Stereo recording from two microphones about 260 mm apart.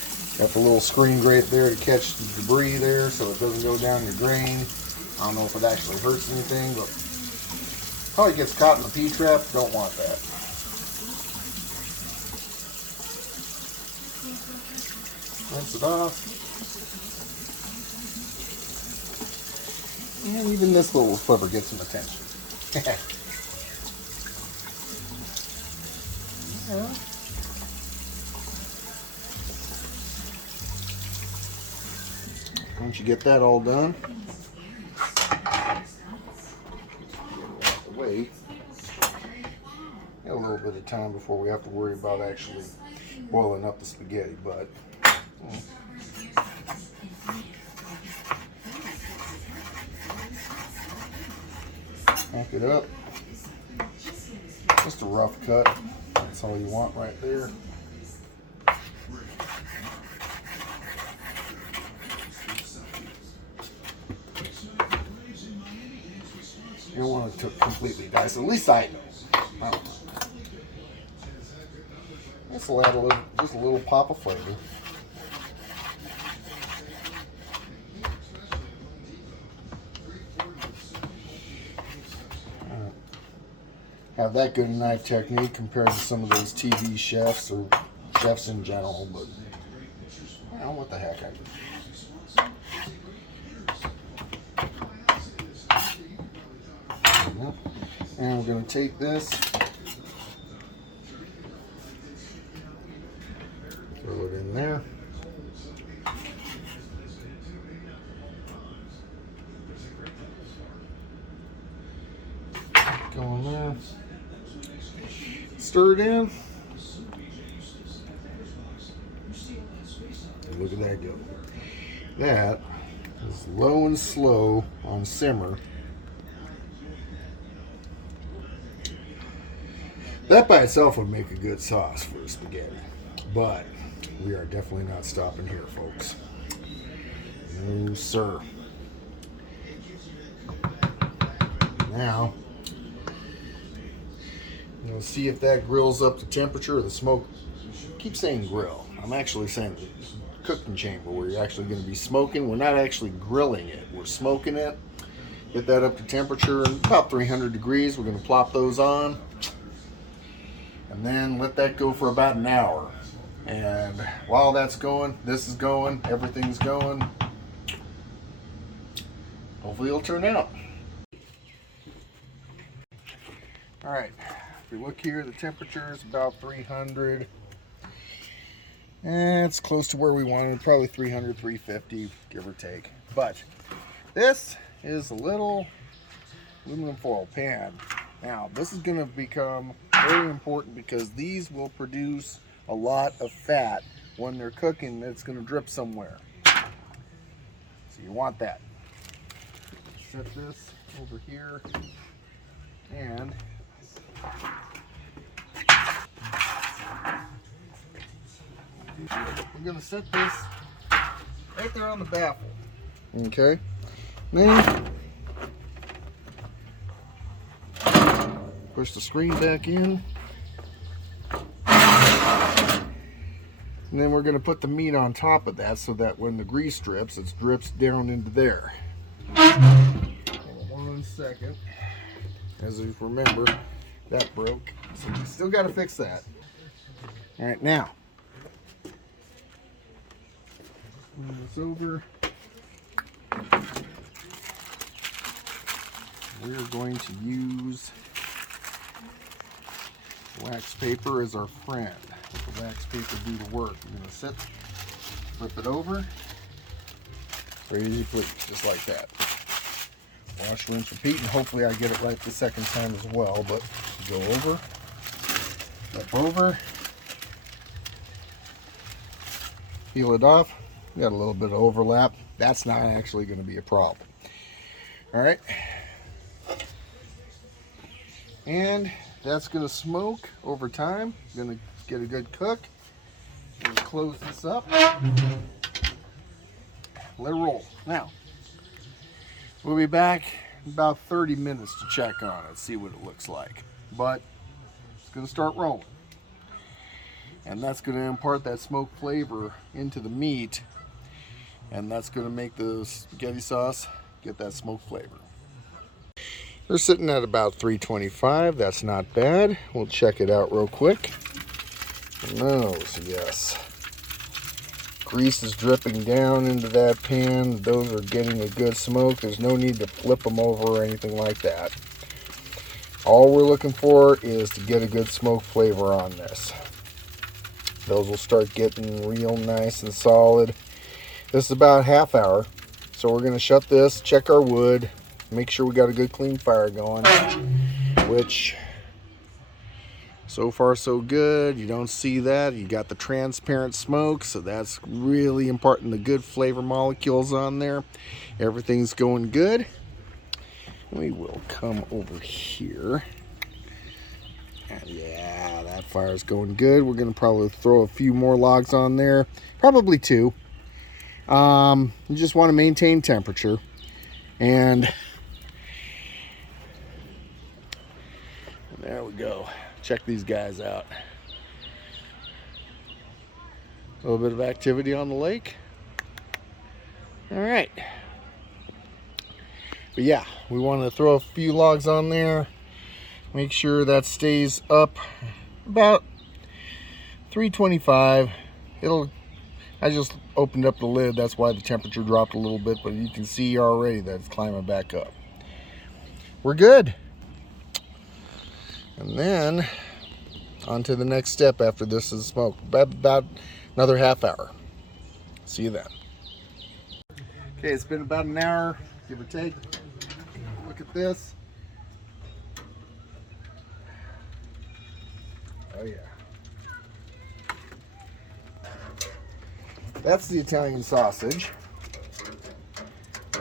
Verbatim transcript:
Got the little screen grate there to catch the debris there so it doesn't go down your drain. I don't know if it actually hurts anything, but probably gets caught in the P-trap. Don't want that. Rinse it off. And even this little flipper gets some attention. Yeah. Once you get that all done, wait a little bit of time before we have to worry about actually boiling up the spaghetti, but mm. Back it up. Just a rough cut. That's all you want right there. You don't want it to completely dice. At least I know. I don't know. This will add a little, just a little pop of flavor. Right. Have that good knife technique compared to some of those T V chefs or chefs in general, but well, what the heck I do. And we're going to take this, throw it in there. Go in there. Stir it in. And look at that go. That is low and slow on simmer. That by itself would make a good sauce for spaghetti, but we are definitely not stopping here, folks. No, sir. Now, you'll see if that grills up the temperature of the smoke. I keep saying grill. I'm actually saying the cooking chamber where you're actually going to be smoking. We're not actually grilling it. We're smoking it. Get that up to temperature, about three hundred degrees. We're going to plop those on. And then let that go for about an hour. And while that's going, this is going, everything's going. Hopefully it'll turn out. All right, if we look here, the temperature is about three hundred. And it's close to where we wanted, probably three hundred, three fifty, give or take. But this is a little aluminum foil pan. Now, this is going to become very important because these will produce a lot of fat when they're cooking that's going to drip somewhere. So you want that. Set this over here and we're going to set this right there on the baffle. Okay. Then Push the screen back in. And then we're going to put the meat on top of that so that when the grease drips, it drips down into there. Hold on one second. As you remember, that broke. So we still got to fix that. All right, now. Move this over. We're going to use wax paper as our friend. Let the wax paper do the work. We're going to sit, flip it over. Very easy, flip, just like that. Wash, rinse, repeat, and hopefully I get it right the second time as well. But go over, flip over, peel it off. We got a little bit of overlap. That's not actually going to be a problem. All right. And that's going to smoke over time. Going to get a good cook. Going to close this up. Let it roll. Now, we'll be back in about thirty minutes to check on it, see what it looks like. But it's going to start rolling. And that's going to impart that smoke flavor into the meat. And that's going to make the spaghetti sauce get that smoke flavor. They're sitting at about three twenty-five. That's not bad. We'll check it out real quick. Nose, yes. Grease is dripping down into that pan. Those are getting a good smoke. There's no need to flip them over or anything like that. All we're looking for is to get a good smoke flavor on this. Those will start getting real nice and solid. This is about a half hour. So we're going to shut this, check our wood, make sure we got a good clean fire going, which so far so good. You don't see that. You got the transparent smoke, so that's really imparting the good flavor molecules on there. Everything's going good. We will come over here. And yeah, that fire's going good. We're going to probably throw a few more logs on there. Probably two. Um, you just want to maintain temperature. And there we go. Check these guys out. A little bit of activity on the lake. All right. But yeah, we want to throw a few logs on there. Make sure that stays up about three twenty-five. It'll, I just opened up the lid. That's why the temperature dropped a little bit, but you can see already that it's climbing back up. We're good. And then on to the next step after this is smoked. About, about another half hour. See you then. Okay, it's been about an hour, give or take. Look at this. Oh yeah. That's the Italian sausage.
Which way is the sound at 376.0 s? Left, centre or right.
Centre.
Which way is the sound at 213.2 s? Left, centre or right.
Left.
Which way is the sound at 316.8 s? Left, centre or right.
Centre.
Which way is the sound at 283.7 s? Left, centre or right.
Centre.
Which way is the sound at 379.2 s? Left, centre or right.
Centre.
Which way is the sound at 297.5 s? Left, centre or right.
Centre.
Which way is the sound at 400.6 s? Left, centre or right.
Centre.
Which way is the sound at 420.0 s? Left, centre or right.
Right.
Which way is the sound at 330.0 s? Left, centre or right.
Centre.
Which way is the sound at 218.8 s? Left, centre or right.
Left.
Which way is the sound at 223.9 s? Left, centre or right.
Left.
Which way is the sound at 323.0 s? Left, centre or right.
Centre.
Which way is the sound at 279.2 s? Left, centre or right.
Centre.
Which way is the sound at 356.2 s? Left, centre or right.
Centre.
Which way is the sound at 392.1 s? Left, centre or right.
Centre.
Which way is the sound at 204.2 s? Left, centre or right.
Centre.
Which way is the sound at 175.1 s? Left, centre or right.
Centre.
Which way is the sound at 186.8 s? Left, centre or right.
Left.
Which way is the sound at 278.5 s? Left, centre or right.
Left.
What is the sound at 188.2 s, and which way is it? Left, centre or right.
Speech, centre.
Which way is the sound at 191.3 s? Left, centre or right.
Left.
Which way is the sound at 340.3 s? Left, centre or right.
Centre.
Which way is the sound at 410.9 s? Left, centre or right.
Centre.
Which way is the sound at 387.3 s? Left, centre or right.
Centre.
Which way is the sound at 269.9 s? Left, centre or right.
Left.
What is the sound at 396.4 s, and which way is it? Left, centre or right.
Speech, centre.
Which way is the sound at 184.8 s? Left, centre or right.
Centre.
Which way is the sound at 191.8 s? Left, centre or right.
Left.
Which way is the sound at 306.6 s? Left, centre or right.
Centre.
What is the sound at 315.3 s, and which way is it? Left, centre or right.
Speech, centre.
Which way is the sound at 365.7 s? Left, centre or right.
Centre.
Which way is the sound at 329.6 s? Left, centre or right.
Centre.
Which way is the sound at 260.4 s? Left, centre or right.
Left.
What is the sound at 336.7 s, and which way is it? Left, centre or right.
Speech, left.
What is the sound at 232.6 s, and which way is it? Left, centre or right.
Speech, left.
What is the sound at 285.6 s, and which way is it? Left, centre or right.
Typing, centre.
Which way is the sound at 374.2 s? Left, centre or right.
Centre.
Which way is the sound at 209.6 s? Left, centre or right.
Centre.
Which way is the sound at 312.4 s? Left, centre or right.
Centre.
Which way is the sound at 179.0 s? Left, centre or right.
Left.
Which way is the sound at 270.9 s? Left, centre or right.
Left.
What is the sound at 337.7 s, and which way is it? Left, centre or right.
Music, centre.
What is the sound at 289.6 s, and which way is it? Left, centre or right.
Speech, centre.